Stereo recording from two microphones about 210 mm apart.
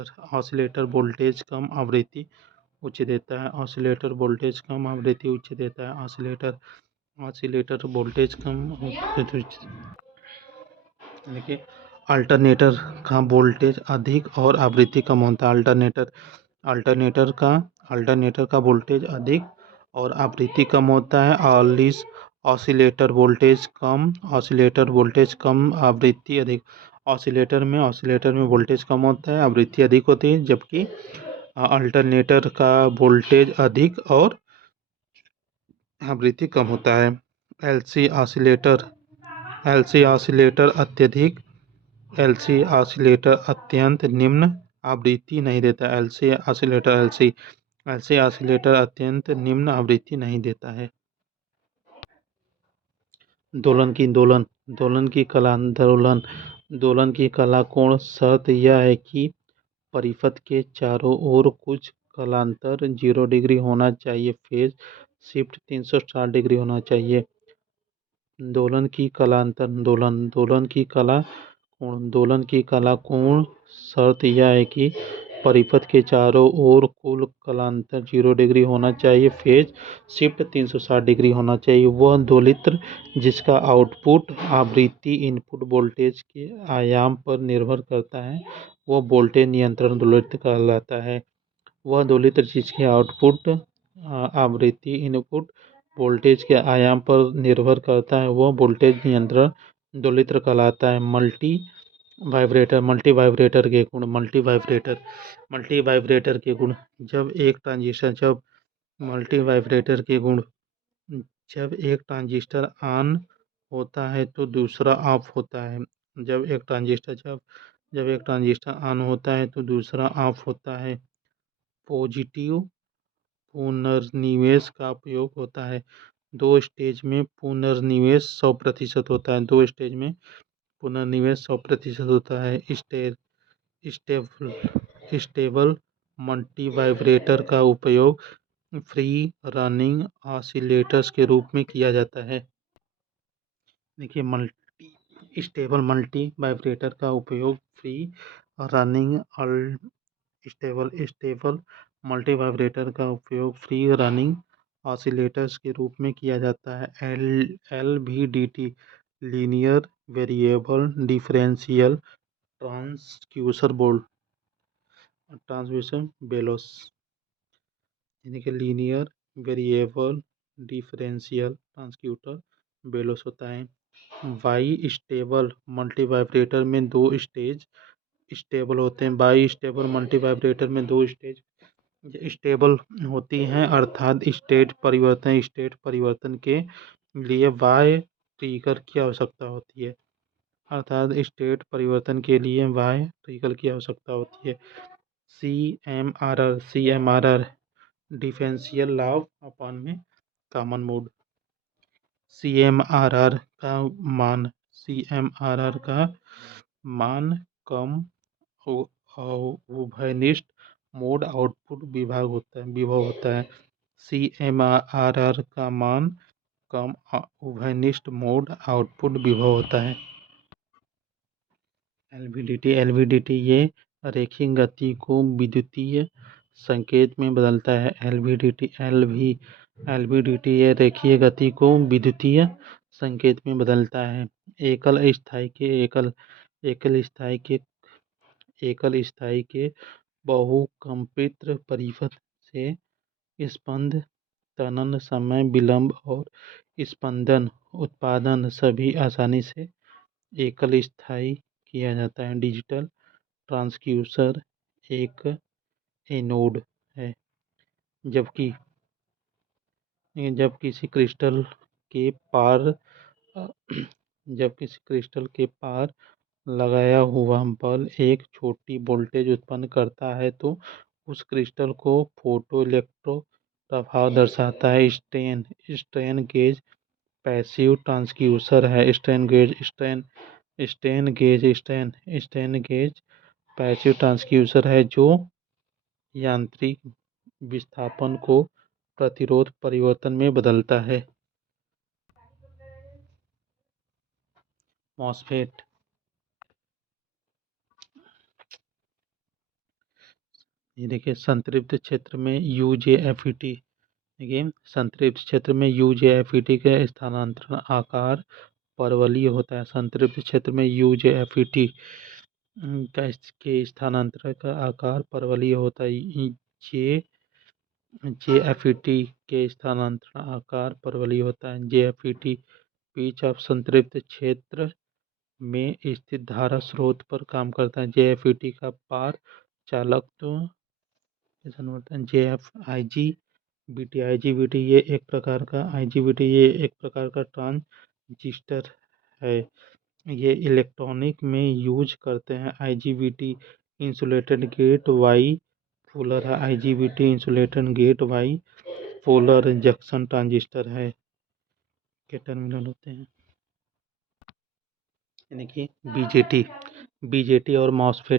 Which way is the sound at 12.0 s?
55° right (ahead or behind).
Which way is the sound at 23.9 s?
50° right (ahead or behind).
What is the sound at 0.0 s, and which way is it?
Speech, 55° right (ahead or behind).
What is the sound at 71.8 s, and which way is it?
Speech, 35° right (ahead or behind).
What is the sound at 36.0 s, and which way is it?
Speech, 55° right (ahead or behind).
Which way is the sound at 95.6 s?
30° right (ahead or behind).